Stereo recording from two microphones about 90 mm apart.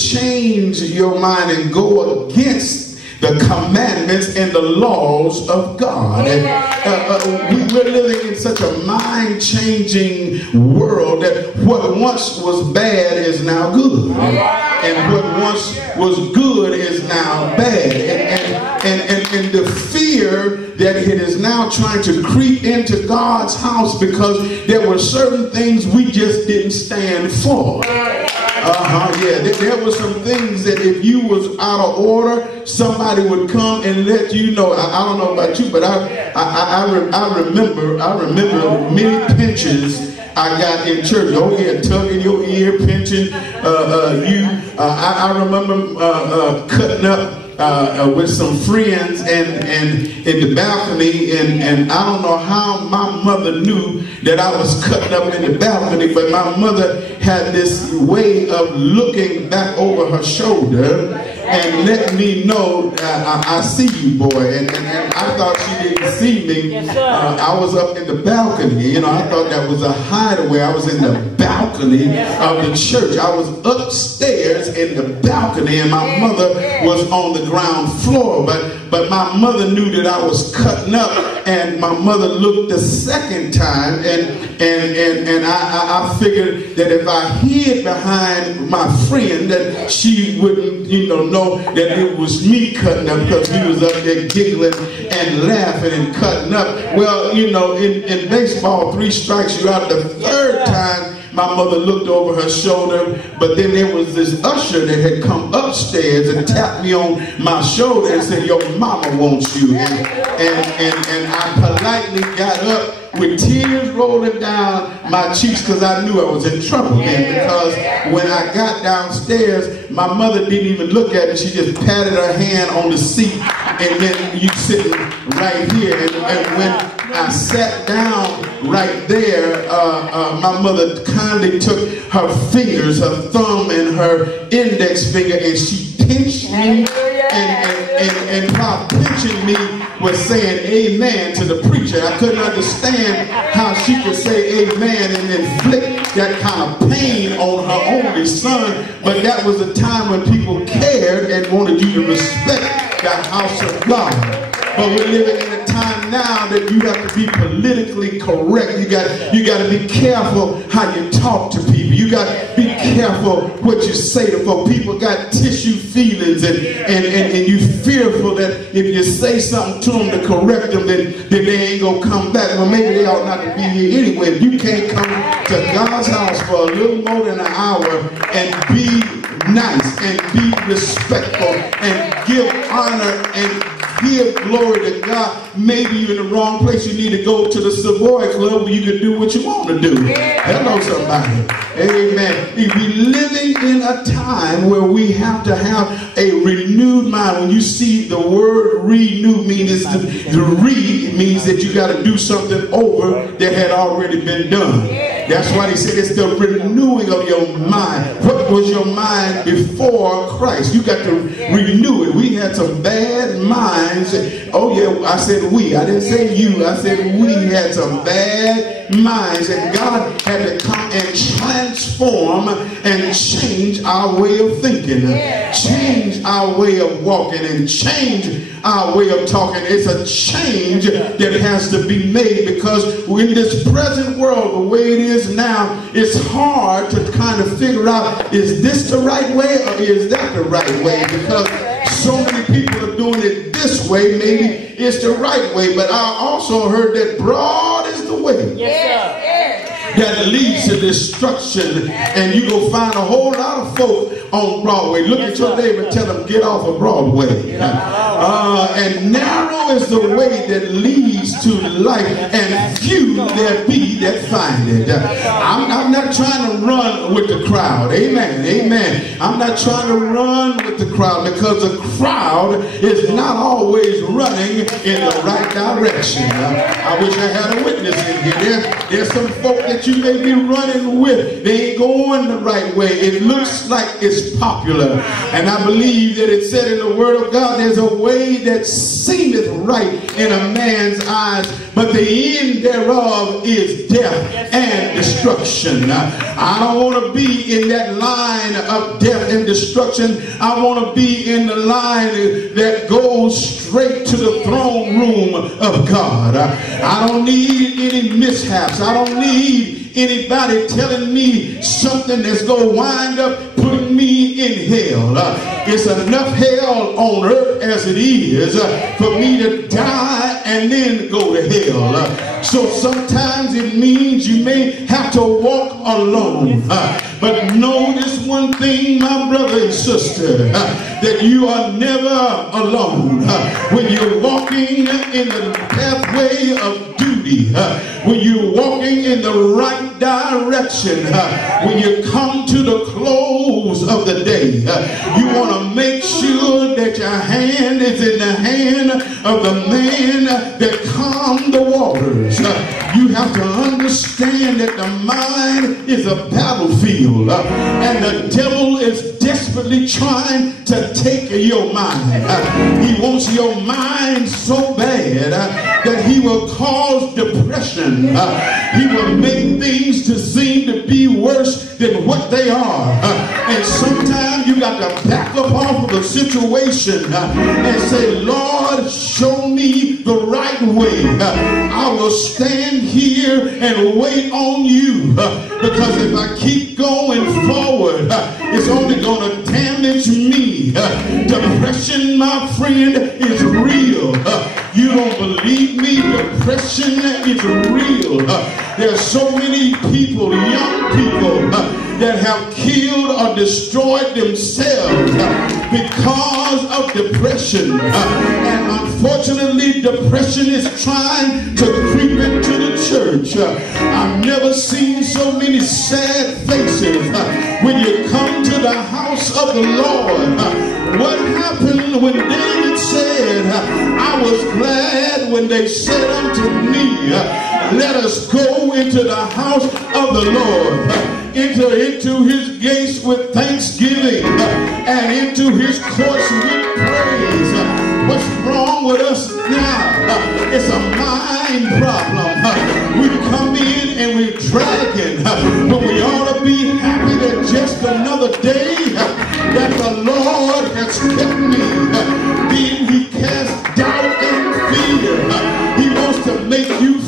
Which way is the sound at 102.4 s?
10° left (ahead or behind).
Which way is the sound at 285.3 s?
10° left (ahead or behind).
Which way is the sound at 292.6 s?
10° left (ahead or behind).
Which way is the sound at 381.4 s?
15° right (ahead or behind).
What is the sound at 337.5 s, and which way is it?
Singing, 10° left (ahead or behind).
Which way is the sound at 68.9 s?
10° left (ahead or behind).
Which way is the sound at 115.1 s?
10° left (ahead or behind).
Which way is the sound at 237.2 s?
10° left (ahead or behind).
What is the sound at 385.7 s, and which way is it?
Music, 10° left (ahead or behind).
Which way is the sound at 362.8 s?
10° left (ahead or behind).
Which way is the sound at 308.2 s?
10° left (ahead or behind).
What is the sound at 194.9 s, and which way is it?
A man's voice, 10° left (ahead or behind).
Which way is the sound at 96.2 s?
10° left (ahead or behind).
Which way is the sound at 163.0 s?
10° left (ahead or behind).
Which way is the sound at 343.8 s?
10° left (ahead or behind).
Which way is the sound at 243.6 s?
10° left (ahead or behind).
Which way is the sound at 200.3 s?
10° left (ahead or behind).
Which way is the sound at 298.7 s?
10° left (ahead or behind).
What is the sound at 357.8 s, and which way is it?
A man's voice, 10° left (ahead or behind).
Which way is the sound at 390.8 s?
10° left (ahead or behind).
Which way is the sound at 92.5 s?
10° left (ahead or behind).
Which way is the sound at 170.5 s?
10° left (ahead or behind).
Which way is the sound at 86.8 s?
10° left (ahead or behind).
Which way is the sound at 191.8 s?
10° left (ahead or behind).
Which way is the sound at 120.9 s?
10° left (ahead or behind).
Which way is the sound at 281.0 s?
10° left (ahead or behind).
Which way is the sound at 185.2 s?
10° left (ahead or behind).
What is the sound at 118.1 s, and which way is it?
Speech, 10° left (ahead or behind).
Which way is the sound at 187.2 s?
10° left (ahead or behind).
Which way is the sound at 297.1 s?
10° left (ahead or behind).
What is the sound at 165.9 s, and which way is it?
A man's voice, 10° left (ahead or behind).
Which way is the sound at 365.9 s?
10° left (ahead or behind).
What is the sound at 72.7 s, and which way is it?
A man's voice, 10° left (ahead or behind).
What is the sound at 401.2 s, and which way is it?
Music, 10° left (ahead or behind).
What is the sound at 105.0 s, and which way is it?
A man's voice, 10° left (ahead or behind).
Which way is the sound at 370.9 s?
10° left (ahead or behind).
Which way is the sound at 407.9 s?
5° left (ahead or behind).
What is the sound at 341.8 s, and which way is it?
Singing, 10° left (ahead or behind).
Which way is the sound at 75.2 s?
10° left (ahead or behind).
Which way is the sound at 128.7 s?
10° left (ahead or behind).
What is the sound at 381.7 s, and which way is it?
Music, 10° left (ahead or behind).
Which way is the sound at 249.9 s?
15° left (ahead or behind).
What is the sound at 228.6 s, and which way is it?
A man's voice, 10° left (ahead or behind).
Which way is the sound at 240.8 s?
10° left (ahead or behind).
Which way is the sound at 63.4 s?
10° left (ahead or behind).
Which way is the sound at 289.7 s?
10° left (ahead or behind).